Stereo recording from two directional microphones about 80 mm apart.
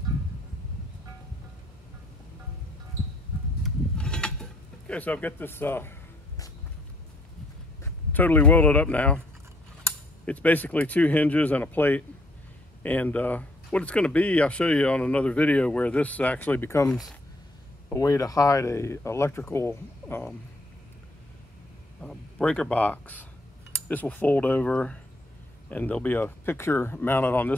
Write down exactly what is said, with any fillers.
Okay, so I've got this uh, totally welded up now. It's basically two hinges and a plate. And uh, what it's going to be, I'll show you on another video where this actually becomes a way to hide a electrical um, uh, breaker box. This will fold over and there'll be a picture mounted on this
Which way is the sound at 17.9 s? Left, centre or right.
Left.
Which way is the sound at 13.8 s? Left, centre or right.
Centre.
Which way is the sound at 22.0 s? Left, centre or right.
Centre.